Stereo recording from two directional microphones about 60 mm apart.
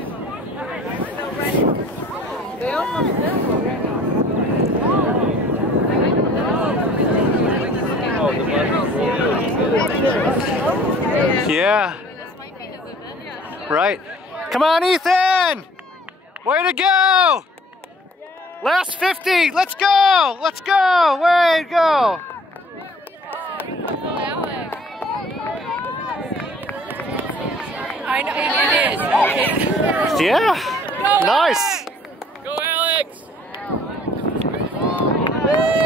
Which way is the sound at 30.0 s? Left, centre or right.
Centre.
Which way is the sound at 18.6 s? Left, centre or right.
Centre.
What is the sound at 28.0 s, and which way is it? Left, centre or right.
Chatter, centre.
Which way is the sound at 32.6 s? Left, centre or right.
Right.